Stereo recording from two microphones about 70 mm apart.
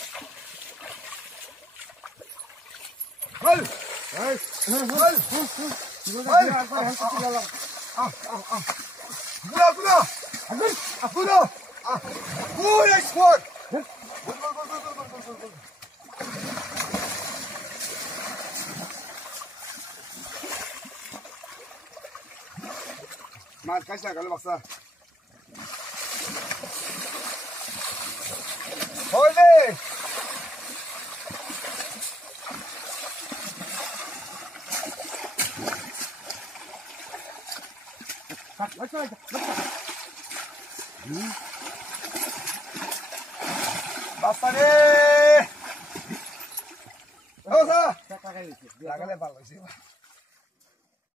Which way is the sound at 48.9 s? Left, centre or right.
Left.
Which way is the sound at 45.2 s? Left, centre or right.
Centre.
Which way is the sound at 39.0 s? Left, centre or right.
Centre.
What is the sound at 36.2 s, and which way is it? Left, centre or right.
Stream, centre.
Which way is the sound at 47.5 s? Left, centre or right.
Right.